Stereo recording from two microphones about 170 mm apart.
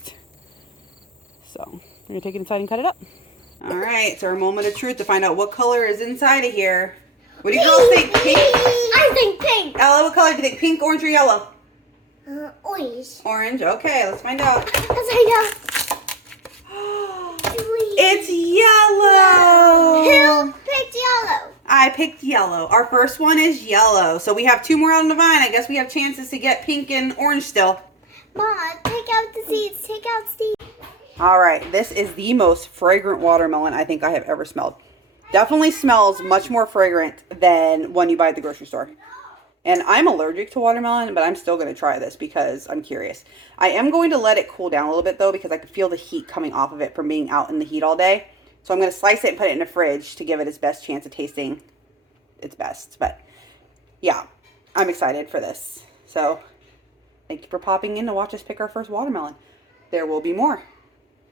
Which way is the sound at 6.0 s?
55° left (ahead or behind).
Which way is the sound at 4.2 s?
50° left (ahead or behind).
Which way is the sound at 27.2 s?
50° left (ahead or behind).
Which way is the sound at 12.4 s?
Centre (ahead or behind).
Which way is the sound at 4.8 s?
45° left (ahead or behind).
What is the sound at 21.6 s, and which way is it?
Speech, 50° left (ahead or behind).